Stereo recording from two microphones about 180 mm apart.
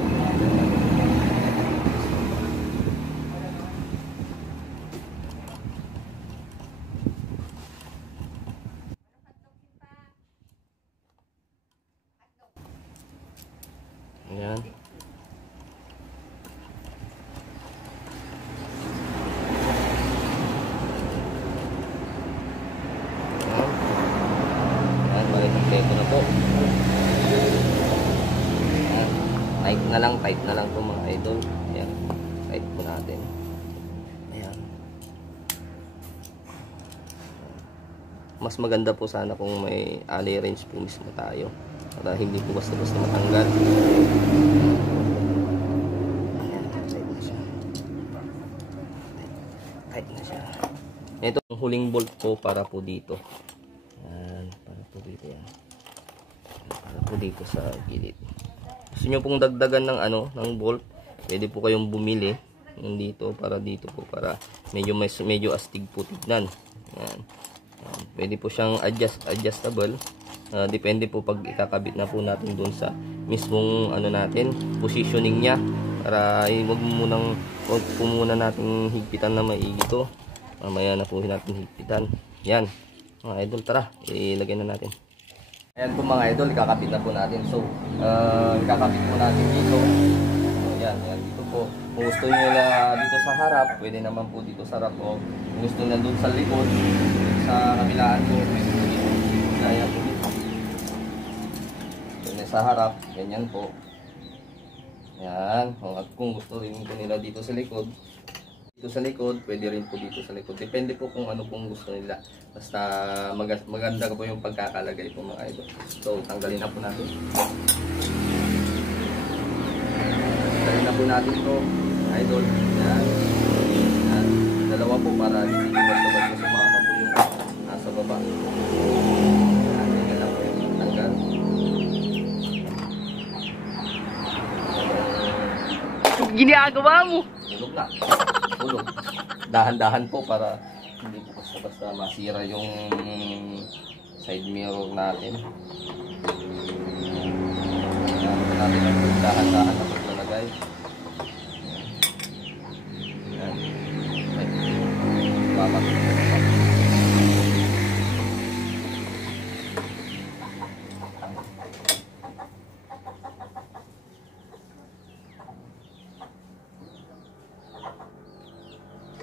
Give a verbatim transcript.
Ayan. Ito na po. Ayan. Tight na lang, tight na lang po mga idol. Ayan. Tight po natin. Ayan. Mas maganda po sana kung may alley wrench po mismo tayo. Para hindi po basta-basta matanggal. Ayan. Tight na siya. Tight na siya. Ito ang huling bolt po para po dito. Ayan. Para po dito yan. Para po dito sa gilid. Gusto nyo pong dagdagan ng ano, ng bolt, pwede po kayong bumili ng dito para dito po para medyo may, medyo astig po tignan. Yan. Yan. Pwede po siyang adjust adjustable. Uh, depende po pag ikakabit na po natin doon sa mismong ano natin, positioning niya para eh, wag mo munang wag po muna nating higpitan na maigi to. Mamaya na po natin higpitan. Yan. Mga idol, tara, ilagay na natin. Ayan po mga idol, ikakapit na po natin. So, uh, ikakapit po natin dito. So, yan, yan, dito po. Kung gusto nyo na dito sa harap, pwede naman po dito sa harap po. Kung gusto nyo doon sa likod, sa kabilaan po, pwede po dito. Kaya po dito. So, sa harap, ganyan po. Yan. Kung gusto rin po nila dito sa likod, dito sa likod, pwede rin po dito sa likod. Depende po kung ano pong gusto nila. Basta mag maganda po yung pagkakalagay po mga idol. So, tanggalin na po natin. Tanggalin na po natin to idol. Yan. Yan. Dalawa po para hindi basta-basta sumama po yung nasa baba. Yan. Yan na po yung tanggal. Ginagawa mo! Tulog na. Tulog. Dahan-dahan po para hindi po basta-basta masira yung side mirror natin. Natin ang dahan-dahan na paglalagay. Ayan. Salamat.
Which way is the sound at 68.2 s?
30° left (ahead or behind).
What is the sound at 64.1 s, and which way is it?
Speech, 25° left (ahead or behind).